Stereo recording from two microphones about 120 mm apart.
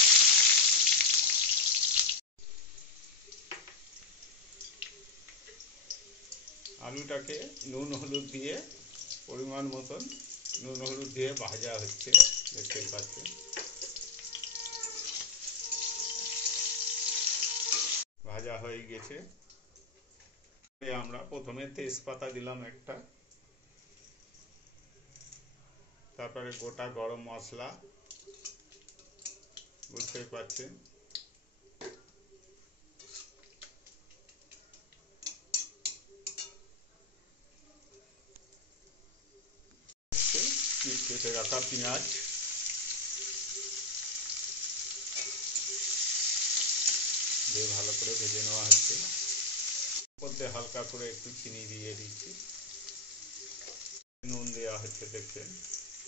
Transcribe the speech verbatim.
আলুটাকে নুন হলুদ দিয়ে পরিমাণ মতন নুন হলুদ দিয়ে ভাজা হচ্ছে, দেখতেই পাচ্ছেন। ভাজা হয়ে গেছে। আমরা প্রথমে তেজপাতা দিলাম একটা, তারপরে গোটা গরম মশলা, বুঝতেই পাচ্ছেন। কেটে রাখা পেঁয়াজ, দিয়ে ভালো করে ভেজে নেওয়া হচ্ছে। মধ্যে হালকা করে একটু চিনি দিয়ে দিচ্ছি, নুন দেওয়া হচ্ছে, দেখছেন।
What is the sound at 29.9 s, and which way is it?
Speech, centre (ahead or behind).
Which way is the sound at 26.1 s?
5° left (ahead or behind).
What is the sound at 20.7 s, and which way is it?
Speech, centre (ahead or behind).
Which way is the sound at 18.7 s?
10° left (ahead or behind).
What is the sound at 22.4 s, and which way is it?
A man's voice, 20° right (ahead or behind).